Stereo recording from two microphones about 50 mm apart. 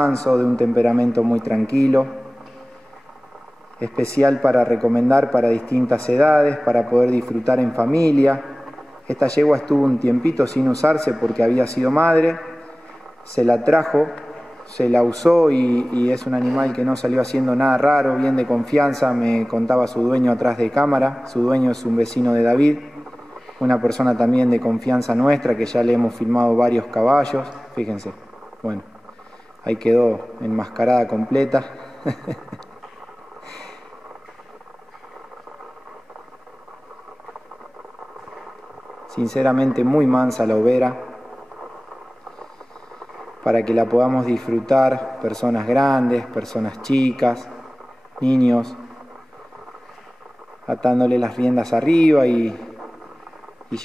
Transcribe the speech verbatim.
de un temperamento muy tranquilo, especial para recomendar para distintas edades, para poder disfrutar en familia. Esta yegua estuvo un tiempito sin usarse porque había sido madre, se la trajo, se la usó y, y es un animal que no salió haciendo nada raro, bien de confianza, me contaba su dueño atrás de cámara. Su dueño es un vecino de David, una persona también de confianza nuestra, que ya le hemos filmado varios caballos, fíjense, bueno. Ahí quedó enmascarada completa. Sinceramente muy mansa la overa, para que la podamos disfrutar personas grandes, personas chicas, niños, atándole las riendas arriba y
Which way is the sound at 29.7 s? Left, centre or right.
Centre.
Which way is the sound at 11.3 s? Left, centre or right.
Left.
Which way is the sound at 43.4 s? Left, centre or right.
Centre.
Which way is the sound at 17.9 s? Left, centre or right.
Centre.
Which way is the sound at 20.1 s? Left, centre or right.
Left.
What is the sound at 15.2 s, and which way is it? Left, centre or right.
Speech, centre.